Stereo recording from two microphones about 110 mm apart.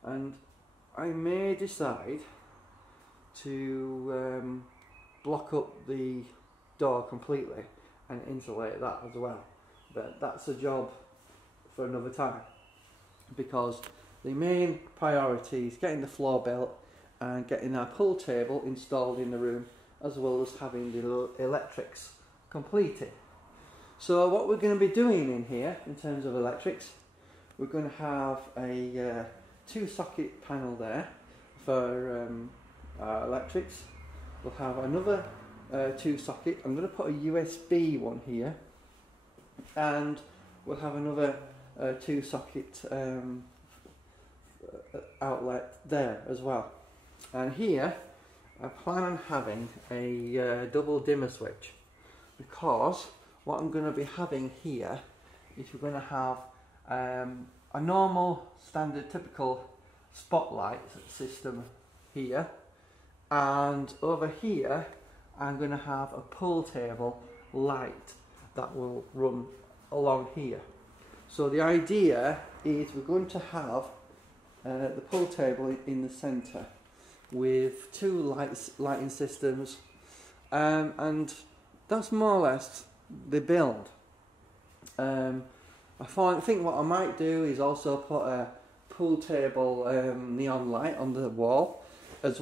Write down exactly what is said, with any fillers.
and I may decide to um, block up the door completely and insulate that as well, but that's a job for another time, because the main priority is getting the floor built and getting our pool table installed in the room, as well as having the electrics completed. So what we're going to be doing in here in terms of electrics, we're going to have a uh, two socket panel there for um, our electrics. We'll have another uh, two socket. I'm going to put a U S B one here, and we'll have another uh, two socket um, outlet there as well. And here I plan on having a uh, double dimmer switch, because what I'm going to be having here is we're going to have um, a normal standard typical spotlight system here, and over here I'm going to have a pool table light that will run along here. So the idea is we're going to have uh, the pool table in the centre with two lights, lighting systems, um, and that's more or less the build. Um, I find, think what I might do is also put a pool table um, neon light on the wall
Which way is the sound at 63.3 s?
Centre (ahead or behind).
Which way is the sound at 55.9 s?
15° left (ahead or behind).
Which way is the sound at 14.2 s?
20° right (ahead or behind).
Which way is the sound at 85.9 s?
5° right (ahead or behind).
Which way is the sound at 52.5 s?
5° left (ahead or behind).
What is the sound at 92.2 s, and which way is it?
Speech, centre (ahead or behind).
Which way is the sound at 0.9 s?
10° left (ahead or behind).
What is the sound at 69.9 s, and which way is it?
Speech, 15° left (ahead or behind).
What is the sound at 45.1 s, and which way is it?
Speech, 15° left (ahead or behind).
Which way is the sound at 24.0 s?
5° left (ahead or behind).